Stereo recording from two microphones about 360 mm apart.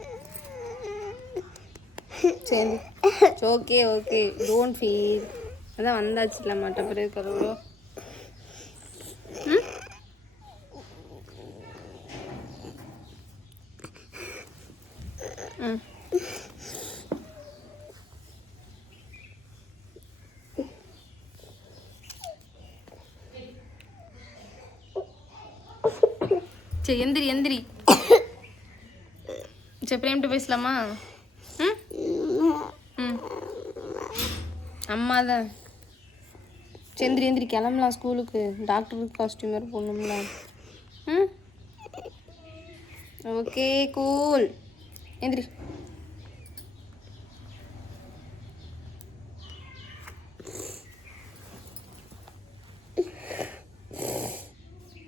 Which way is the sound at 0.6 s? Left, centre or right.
Centre.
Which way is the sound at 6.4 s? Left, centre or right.
Centre.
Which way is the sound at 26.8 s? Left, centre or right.
Centre.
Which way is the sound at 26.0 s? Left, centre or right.
Centre.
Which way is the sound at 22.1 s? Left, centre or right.
Centre.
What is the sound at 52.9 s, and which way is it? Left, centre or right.
Wheeze, centre.